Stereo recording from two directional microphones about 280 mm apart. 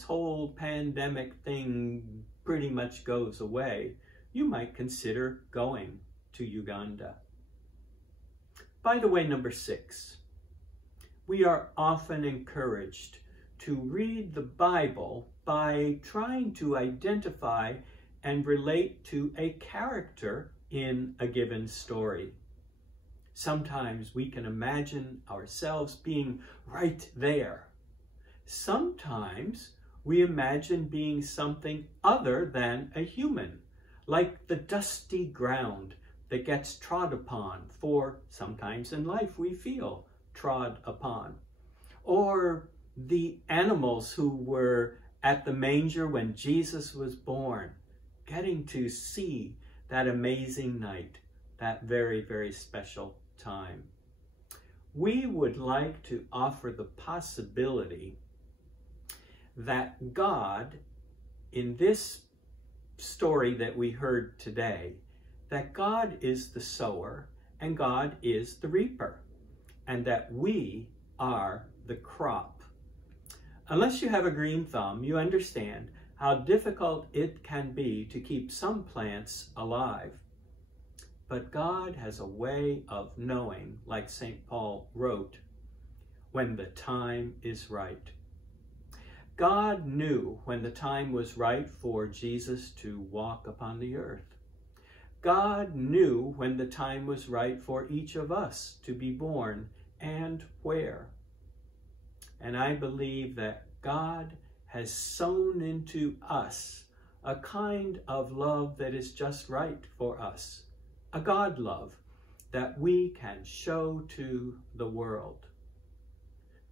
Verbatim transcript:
whole pandemic thing pretty much goes away, you might consider going to Uganda. By the way, number six, we are often encouraged to read the Bible by trying to identify and relate to a character in a given story. Sometimes we can imagine ourselves being right there. Sometimes we imagine being something other than a human, like the dusty ground that gets trod upon, for sometimes in life we feel trod upon. Or the animals who were at the manger when Jesus was born, getting to see that amazing night, that very, very special time. We would like to offer the possibility that God, in this story that we heard today, that God is the sower and God is the reaper, and that we are the crop. Unless you have a green thumb, you understand how difficult it can be to keep some plants alive. But God has a way of knowing, like Saint Paul wrote, when the time is right. God knew when the time was right for Jesus to walk upon the earth. God knew when the time was right for each of us to be born and where. And I believe that God has sown into us a kind of love that is just right for us, a God love that we can show to the world.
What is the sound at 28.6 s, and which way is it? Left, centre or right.
Speech, centre.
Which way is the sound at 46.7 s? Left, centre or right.
Centre.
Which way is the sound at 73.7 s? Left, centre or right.
Centre.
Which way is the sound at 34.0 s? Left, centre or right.
Centre.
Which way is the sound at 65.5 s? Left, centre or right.
Centre.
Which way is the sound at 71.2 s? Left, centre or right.
Centre.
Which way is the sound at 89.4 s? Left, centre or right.
Centre.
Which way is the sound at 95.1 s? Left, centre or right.
Centre.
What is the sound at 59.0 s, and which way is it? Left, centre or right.
Speech, centre.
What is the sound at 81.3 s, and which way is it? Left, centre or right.
Speech, centre.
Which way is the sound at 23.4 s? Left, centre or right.
Centre.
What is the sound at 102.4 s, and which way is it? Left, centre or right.
Speech, centre.